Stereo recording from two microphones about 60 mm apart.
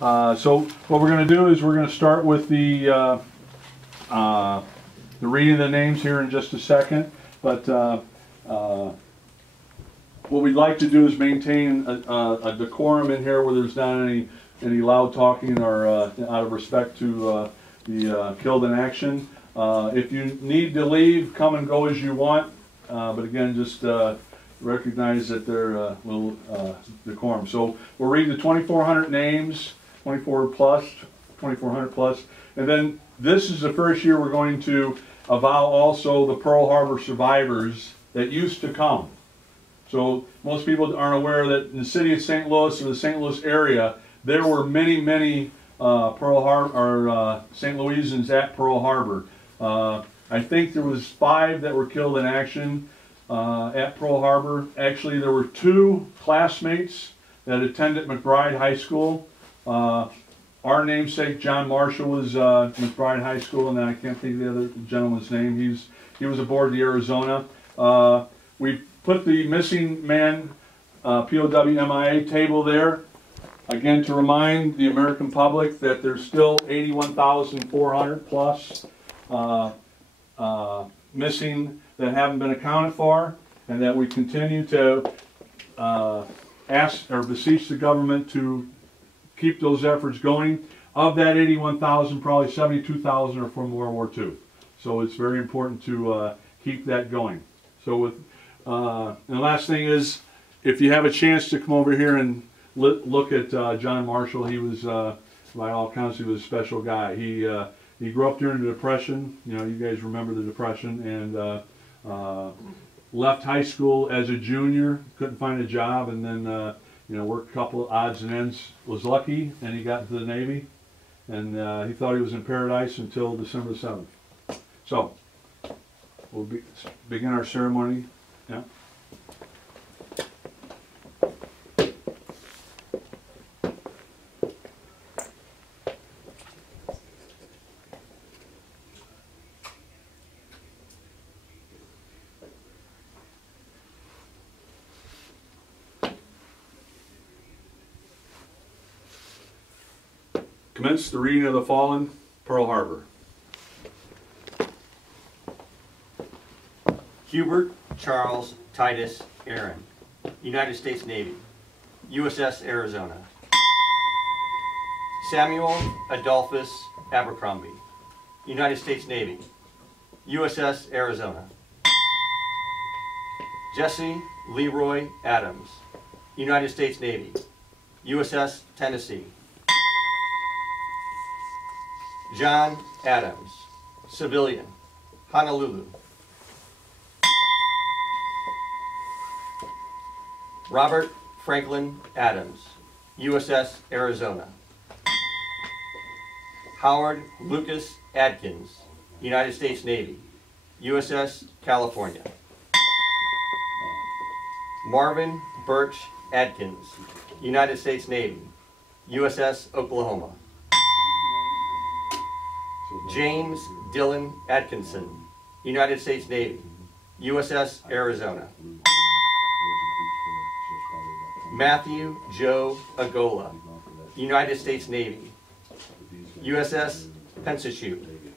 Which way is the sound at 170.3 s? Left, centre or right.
Centre.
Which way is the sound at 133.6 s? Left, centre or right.
Centre.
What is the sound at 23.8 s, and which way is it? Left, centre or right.
Speech, left.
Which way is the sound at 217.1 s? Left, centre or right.
Centre.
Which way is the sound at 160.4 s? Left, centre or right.
Centre.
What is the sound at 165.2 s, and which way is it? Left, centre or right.
Speech, centre.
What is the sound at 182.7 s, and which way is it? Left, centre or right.
Speech, centre.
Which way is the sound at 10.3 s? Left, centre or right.
Centre.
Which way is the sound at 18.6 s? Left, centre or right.
Centre.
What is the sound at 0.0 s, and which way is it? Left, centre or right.
Speech, centre.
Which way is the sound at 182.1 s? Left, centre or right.
Centre.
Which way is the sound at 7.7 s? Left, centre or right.
Centre.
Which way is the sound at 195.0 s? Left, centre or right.
Centre.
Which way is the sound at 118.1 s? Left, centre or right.
Right.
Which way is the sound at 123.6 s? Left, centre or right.
Centre.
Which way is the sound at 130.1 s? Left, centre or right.
Centre.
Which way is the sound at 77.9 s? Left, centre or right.
Centre.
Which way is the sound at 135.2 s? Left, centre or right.
Left.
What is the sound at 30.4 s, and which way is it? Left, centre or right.
Speech, left.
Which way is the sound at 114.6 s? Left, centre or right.
Centre.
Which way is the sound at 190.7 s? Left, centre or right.
Centre.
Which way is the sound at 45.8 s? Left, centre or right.
Left.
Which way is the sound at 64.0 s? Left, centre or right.
Left.